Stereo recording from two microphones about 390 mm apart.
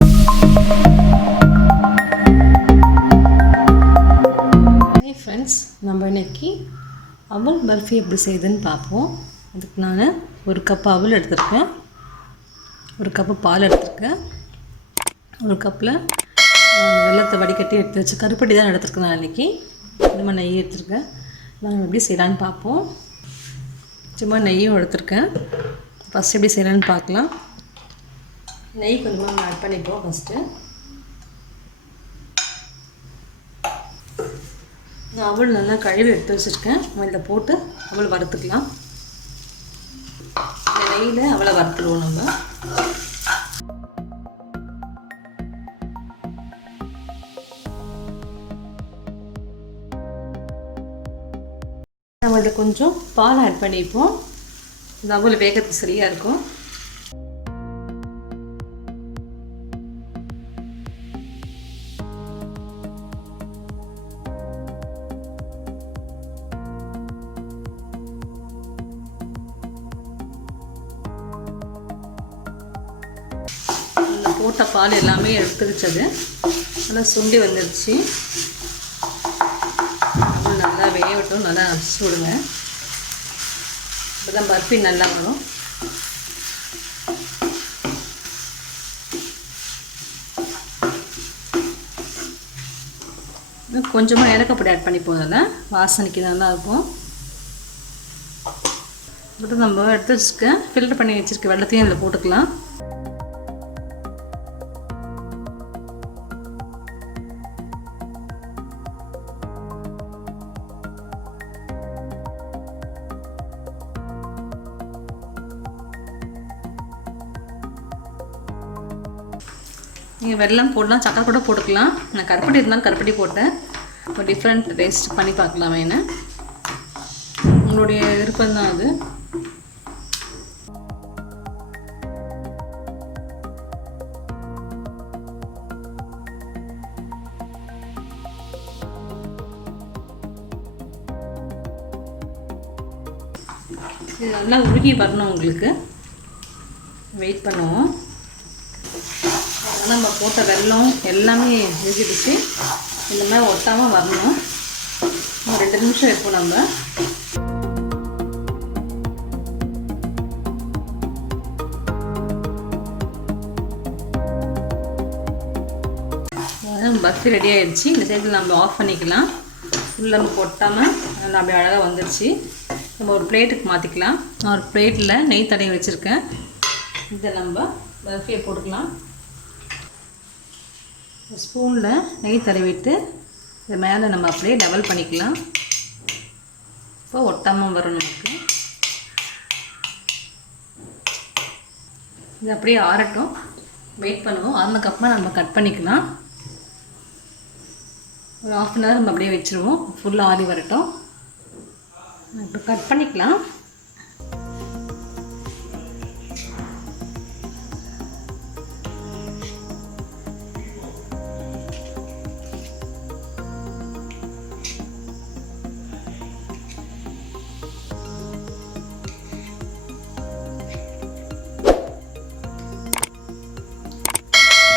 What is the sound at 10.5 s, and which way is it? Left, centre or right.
Speech, centre.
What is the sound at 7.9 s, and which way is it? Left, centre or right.
Speech, left.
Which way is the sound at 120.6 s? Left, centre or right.
Left.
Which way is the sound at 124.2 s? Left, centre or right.
Left.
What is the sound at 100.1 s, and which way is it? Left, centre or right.
Speech, left.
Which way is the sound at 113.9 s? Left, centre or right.
Centre.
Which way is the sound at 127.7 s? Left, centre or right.
Left.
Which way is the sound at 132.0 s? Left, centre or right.
Centre.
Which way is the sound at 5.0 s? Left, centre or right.
Centre.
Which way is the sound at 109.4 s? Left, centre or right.
Centre.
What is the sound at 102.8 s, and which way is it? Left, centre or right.
Music, centre.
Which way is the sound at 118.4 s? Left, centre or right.
Centre.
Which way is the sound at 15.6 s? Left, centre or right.
Centre.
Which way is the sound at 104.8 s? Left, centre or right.
Centre.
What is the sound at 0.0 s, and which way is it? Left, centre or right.
Music, centre.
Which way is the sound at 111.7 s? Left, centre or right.
Centre.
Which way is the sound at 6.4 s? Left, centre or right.
Centre.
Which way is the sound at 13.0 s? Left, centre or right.
Centre.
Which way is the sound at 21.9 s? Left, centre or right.
Centre.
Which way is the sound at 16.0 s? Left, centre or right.
Centre.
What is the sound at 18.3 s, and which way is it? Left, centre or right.
Speech, centre.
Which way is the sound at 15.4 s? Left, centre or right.
Left.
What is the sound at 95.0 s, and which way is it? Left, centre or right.
Speech, left.